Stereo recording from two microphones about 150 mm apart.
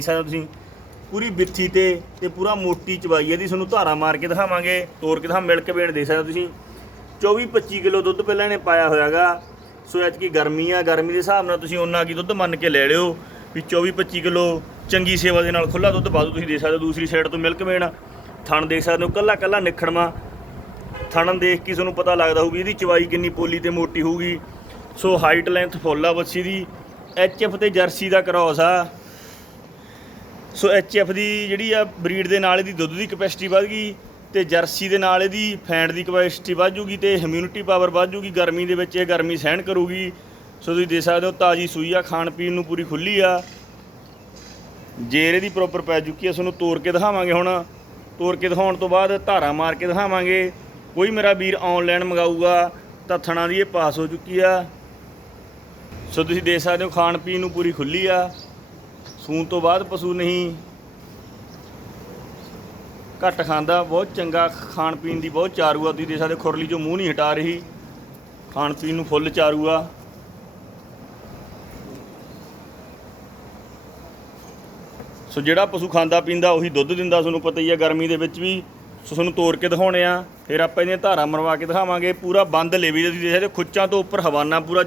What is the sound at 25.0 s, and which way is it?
Speech, 10° left (ahead or behind).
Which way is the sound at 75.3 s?
5° left (ahead or behind).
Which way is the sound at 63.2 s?
10° right (ahead or behind).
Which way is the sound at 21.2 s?
20° left (ahead or behind).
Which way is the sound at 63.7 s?
10° right (ahead or behind).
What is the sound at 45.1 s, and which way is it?
Speech, centre (ahead or behind).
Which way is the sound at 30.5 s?
Centre (ahead or behind).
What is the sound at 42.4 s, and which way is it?
Speech, 5° right (ahead or behind).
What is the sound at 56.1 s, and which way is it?
Speech, centre (ahead or behind).